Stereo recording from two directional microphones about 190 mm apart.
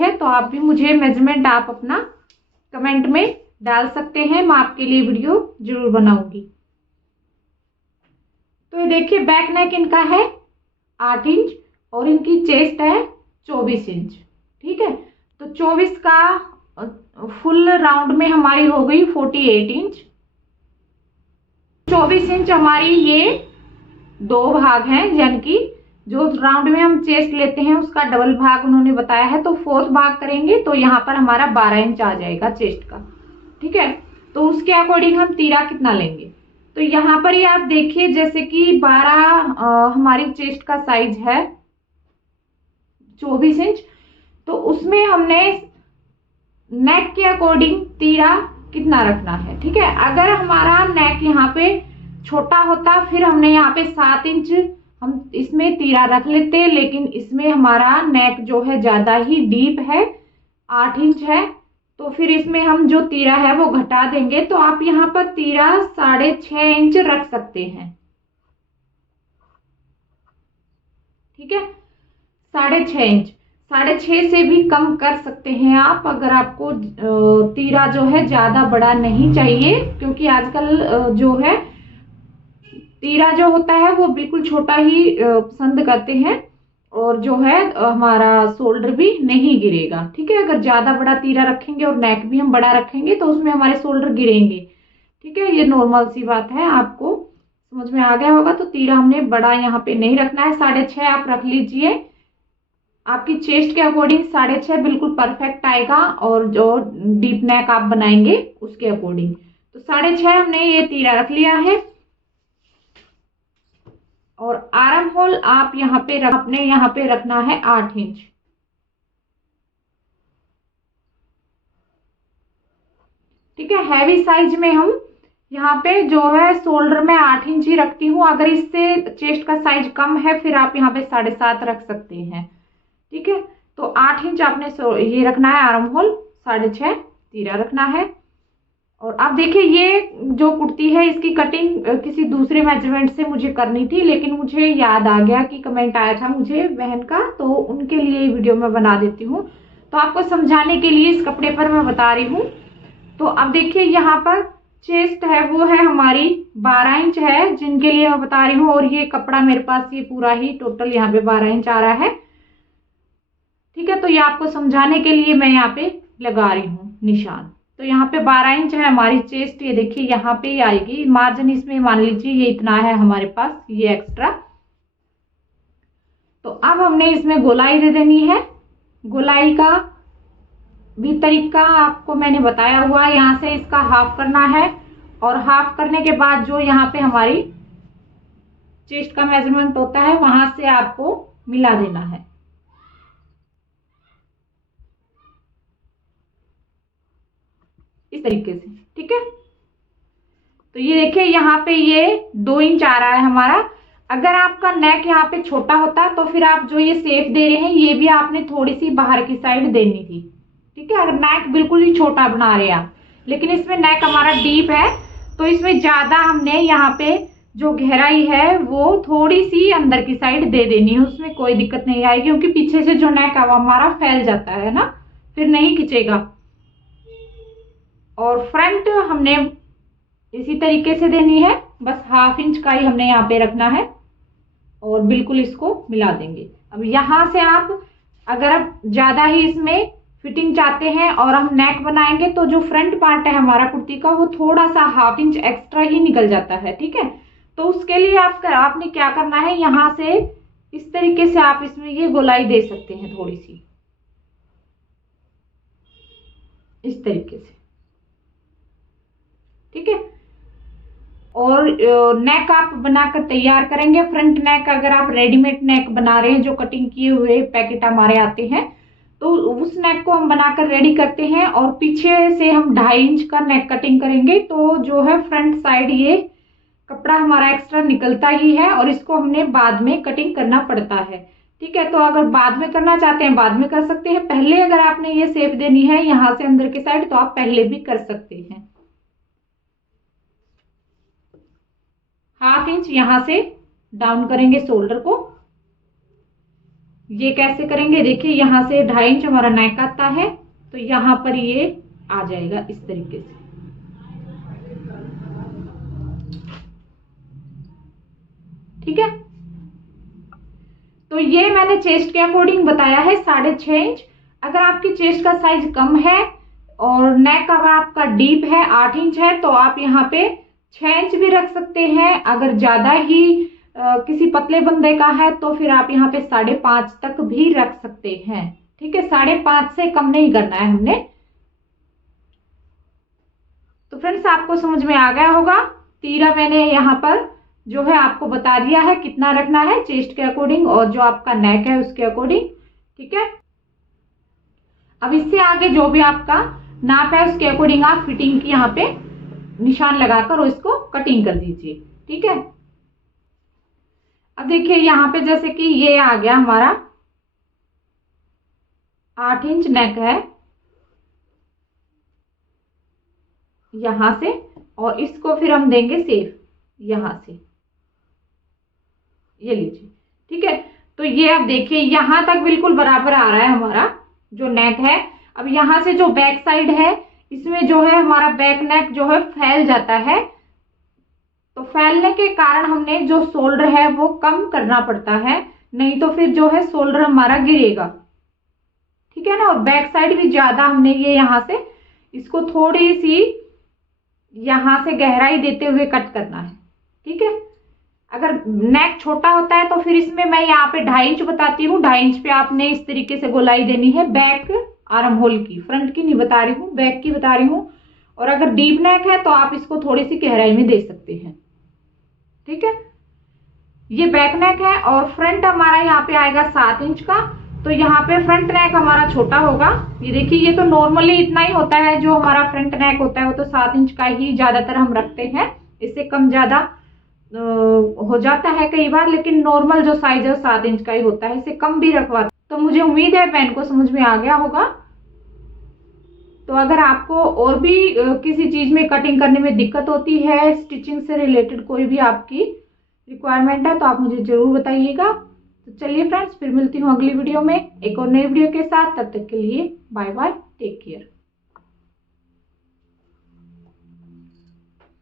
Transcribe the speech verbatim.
है तो आप भी मुझे मेजरमेंट आप अपना कमेंट में डाल सकते हैं, मैं आपके लिए वीडियो जरूर बनाऊंगी। तो ये देखिए बैक नेक इनका है आठ इंच और इनकी चेस्ट है चौबीस इंच। ठीक है, तो चौबीस का फुल राउंड में हमारी हो गई अड़तालीस इंच। चौबीस इंच हमारी ये दो भाग हैं, यानी कि जो राउंड में हम चेस्ट लेते हैं उसका डबल भाग उन्होंने बताया है, तो फोर्थ भाग करेंगे तो यहाँ पर हमारा बारह इंच आ जाएगा चेस्ट का। ठीक है, तो उसके अकॉर्डिंग हम तीरा कितना लेंगे, तो यहाँ पर ये आप देखिए जैसे कि बारह हमारी चेस्ट का साइज है चौबीस इंच, तो उसमें हमने नेक के अकॉर्डिंग तीरा कितना रखना है। ठीक है, अगर हमारा नेक यहाँ पे छोटा होता फिर हमने यहाँ पे सात इंच हम इसमें तीरा रख लेते, लेकिन इसमें हमारा नेक जो है ज्यादा ही डीप है, आठ इंच है, तो फिर इसमें हम जो तीरा है वो घटा देंगे। तो आप यहाँ पर तीरा साढ़े छह इंच रख सकते हैं। ठीक है, साढ़े छह इंच, साढ़े छह से भी कम कर सकते हैं आप, अगर आपको तीरा जो है ज्यादा बड़ा नहीं चाहिए, क्योंकि आजकल जो है तीरा जो होता है वो बिल्कुल छोटा ही पसंद करते हैं और जो है हमारा शोल्डर भी नहीं गिरेगा। ठीक है, अगर ज्यादा बड़ा तीरा रखेंगे और नेक भी हम बड़ा रखेंगे तो उसमें हमारे शोल्डर गिरेंगे। ठीक है, ये नॉर्मल सी बात है, आपको समझ में आ गया होगा। तो तीरा हमने बड़ा यहाँ पे नहीं रखना है, साढ़े छह आप रख लीजिए, आपकी चेस्ट के अकॉर्डिंग साढ़े छह बिल्कुल परफेक्ट आएगा, और जो डीप नेक आप बनाएंगे उसके अकॉर्डिंग। तो साढ़े छह हमने ये तीरा रख लिया है। और आर्म होल आप यहाँ पे अपने यहाँ पे रखना है आठ इंच। ठीक है, हैवी साइज में हम यहाँ पे जो है शोल्डर में आठ इंच ही रखती हूँ, अगर इससे चेस्ट का साइज कम है फिर आप यहाँ पे साढ़े सात रख सकते हैं। ठीक है, तो आठ इंच आपने ये रखना है आर्म होल, साढ़े छह तीरा रखना है। और आप देखिए ये जो कुर्ती है इसकी कटिंग किसी दूसरे मेजरमेंट से मुझे करनी थी, लेकिन मुझे याद आ गया कि कमेंट आया था मुझे बहन का, तो उनके लिए वीडियो में बना देती हूँ। तो आपको समझाने के लिए इस कपड़े पर मैं बता रही हूँ। तो अब देखिए यहाँ पर चेस्ट है वो है हमारी बारह इंच है, जिनके लिए मैं बता रही हूँ, और ये कपड़ा मेरे पास ये पूरा ही टोटल यहाँ पे बारह इंच आ रहा है। ठीक है, तो ये आपको समझाने के लिए मैं यहाँ पे लगा रही हूँ निशान। तो यहाँ पे बारह इंच है हमारी चेस्ट, ये देखिए यहाँ पे आएगी मार्जिन, इसमें मान लीजिए ये इतना है हमारे पास, ये एक्स्ट्रा। तो अब हमने इसमें गोलाई दे देनी है। गोलाई का भी तरीका आपको मैंने बताया हुआ है, यहाँ से इसका हाफ करना है, और हाफ करने के बाद जो यहाँ पे हमारी चेस्ट का मेजरमेंट होता है वहां से आपको मिला देना है। इस तरीके से। ठीक है, तो ये देखिए यहाँ पे ये दो इंच आ रहा है हमारा। अगर आपका नेक यहाँ पे छोटा होता तो फिर आप जो ये शेप दे रहे हैं ये भी आपने थोड़ी सी बाहर की साइड देनी थी। ठीक है, अगर नेक बिल्कुल ही छोटा बना रहे हैं आप, लेकिन इसमें नेक हमारा डीप है तो इसमें ज्यादा हमने यहाँ पे जो गहराई है वो थोड़ी सी अंदर की साइड दे देनी है, उसमें कोई दिक्कत नहीं आएगी, क्योंकि पीछे से जो नेक हमारा फैल जाता है ना, फिर नहीं खिंचेगा। और फ्रंट हमने इसी तरीके से देनी है, बस हाफ इंच का ही हमने यहाँ पे रखना है। और बिल्कुल इसको मिला देंगे। अब यहाँ से आप अगर आप ज्यादा ही इसमें फिटिंग चाहते हैं और हम नेक बनाएंगे तो जो फ्रंट पार्ट है हमारा कुर्ती का वो थोड़ा सा हाफ इंच एक्स्ट्रा ही निकल जाता है, ठीक है। तो उसके लिए आप कर, आपने क्या करना है, यहाँ से इस तरीके से आप इसमें ये गोलाई दे सकते हैं थोड़ी सी, इस तरीके से, ठीक है। और नेक आप बनाकर तैयार करेंगे। फ्रंट नेक अगर आप रेडीमेड नेक बना रहे हैं, जो कटिंग किए हुए पैकेट हमारे आते हैं, तो उस नेक को हम बनाकर रेडी करते हैं और पीछे से हम ढाई इंच का नेक कटिंग करेंगे। तो जो है फ्रंट साइड ये कपड़ा हमारा एक्स्ट्रा निकलता ही है और इसको हमने बाद में कटिंग करना पड़ता है, ठीक है। तो अगर बाद में करना चाहते हैं बाद में कर सकते हैं, पहले अगर आपने ये शेप देनी है यहाँ से अंदर की साइड तो आप पहले भी कर सकते हैं। हाफ इंच यहाँ से डाउन करेंगे शोल्डर को। ये कैसे करेंगे, देखिए यहाँ से ढाई इंच हमारा नेक आता है तो यहाँ पर ये आ जाएगा इस तरीके से। ठीक है, तो ये मैंने चेस्ट के अकॉर्डिंग बताया है साढ़े छह इंच। अगर आपकी चेस्ट का साइज कम है और नेक अगर आपका डीप है आठ इंच है तो आप यहाँ पे छह इंच भी रख सकते हैं। अगर ज्यादा ही आ, किसी पतले बंदे का है तो फिर आप यहाँ पे साढ़े पांच तक भी रख सकते हैं, ठीक है। साढ़े पांच से कम नहीं करना है हमने। तो फ्रेंड्स आपको समझ में आ गया होगा, तीरा मैंने यहाँ पर जो है आपको बता दिया है कितना रखना है चेस्ट के अकॉर्डिंग और जो आपका नेक है उसके अकॉर्डिंग, ठीक है। अब इससे आगे जो भी आपका नाप है उसके अकॉर्डिंग आप फिटिंग की यहाँ पे निशान लगाकर और इसको कटिंग कर दीजिए, ठीक है। अब देखिए यहाँ पे जैसे कि ये आ गया हमारा आठ इंच नेक है यहां से और इसको फिर हम देंगे शेप यहां से, ये लीजिए, ठीक है। तो ये अब देखिए यहां तक बिल्कुल बराबर आ रहा है हमारा जो नेक है। अब यहां से जो बैक साइड है इसमें जो है हमारा बैक नेक जो है फैल जाता है, तो फैलने के कारण हमने जो शोल्डर है वो कम करना पड़ता है, नहीं तो फिर जो है शोल्डर हमारा गिरेगा, ठीक है ना। और बैक साइड भी ज्यादा हमने ये यहाँ से इसको थोड़ी सी यहां से गहराई देते हुए कट करना है, ठीक है। अगर नेक छोटा होता है तो फिर इसमें मैं यहाँ पे ढाई इंच बताती हूँ, ढाई इंच पे आपने इस तरीके से गोलाई देनी है बैक आर्म होल की, फ्रंट की नहीं बता रही हूँ, बैक की बता रही हूँ। और अगर डीप नेक है तो आप इसको थोड़ी सी गहराई में दे सकते हैं, ठीक है। ये बैक नेक है और फ्रंट हमारा यहाँ पे आएगा सात इंच का, तो यहाँ पे फ्रंट नेक हमारा छोटा होगा। ये देखिए ये तो नॉर्मली इतना ही होता है, जो हमारा फ्रंट नेक होता है वो तो सात इंच का ही ज्यादातर हम रखते हैं, इससे कम ज्यादा हो जाता है कई बार, लेकिन नॉर्मल जो साइज है सात इंच का ही होता है, इससे कम भी रखवाते। तो मुझे उम्मीद है बहन को समझ में आ गया होगा। तो अगर आपको और भी किसी चीज में कटिंग करने में दिक्कत होती है, स्टिचिंग से रिलेटेड कोई भी आपकी रिक्वायरमेंट है तो आप मुझे जरूर बताइएगा। तो चलिए फ्रेंड्स, फिर मिलती हूँ अगली वीडियो में एक और नई वीडियो के साथ। तब तक के लिए बाय बाय, टेक केयर।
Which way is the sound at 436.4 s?
10° right (ahead or behind).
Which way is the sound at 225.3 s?
10° right (ahead or behind).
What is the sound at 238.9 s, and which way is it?
A woman's voice, 15° right (ahead or behind).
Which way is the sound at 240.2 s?
15° right (ahead or behind).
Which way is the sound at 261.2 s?
30° right (ahead or behind).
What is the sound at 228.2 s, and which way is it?
A woman's voice, 5° right (ahead or behind).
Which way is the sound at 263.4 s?
30° right (ahead or behind).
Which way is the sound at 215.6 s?
5° right (ahead or behind).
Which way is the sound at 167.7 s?
Centre (ahead or behind).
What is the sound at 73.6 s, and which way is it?
A woman's voice, 25° right (ahead or behind).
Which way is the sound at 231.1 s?
15° right (ahead or behind).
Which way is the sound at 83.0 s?
25° right (ahead or behind).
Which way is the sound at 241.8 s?
25° right (ahead or behind).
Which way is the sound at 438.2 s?
10° right (ahead or behind).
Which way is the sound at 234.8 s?
30° right (ahead or behind).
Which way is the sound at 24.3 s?
15° right (ahead or behind).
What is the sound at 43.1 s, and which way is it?
A woman's voice, 20° right (ahead or behind).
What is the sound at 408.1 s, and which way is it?
A woman's voice, 25° right (ahead or behind).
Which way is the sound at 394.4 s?
10° right (ahead or behind).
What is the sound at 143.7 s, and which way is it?
A woman's voice, 10° right (ahead or behind).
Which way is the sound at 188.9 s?
35° right (ahead or behind).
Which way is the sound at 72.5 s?
20° right (ahead or behind).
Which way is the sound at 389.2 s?
15° right (ahead or behind).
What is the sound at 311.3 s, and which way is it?
Speech, 25° right (ahead or behind).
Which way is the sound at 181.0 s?
20° right (ahead or behind).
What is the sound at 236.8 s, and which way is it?
A woman's voice, 15° right (ahead or behind).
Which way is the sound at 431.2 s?
10° right (ahead or behind).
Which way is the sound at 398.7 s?
Centre (ahead or behind).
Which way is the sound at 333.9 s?
Centre (ahead or behind).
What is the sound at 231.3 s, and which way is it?
Speech, 30° right (ahead or behind).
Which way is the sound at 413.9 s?
10° right (ahead or behind).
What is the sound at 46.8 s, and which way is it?
A woman's voice, 20° right (ahead or behind).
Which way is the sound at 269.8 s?
25° right (ahead or behind).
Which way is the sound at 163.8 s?
10° right (ahead or behind).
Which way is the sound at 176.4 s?
20° right (ahead or behind).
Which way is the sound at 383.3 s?
15° right (ahead or behind).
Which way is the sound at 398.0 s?
15° right (ahead or behind).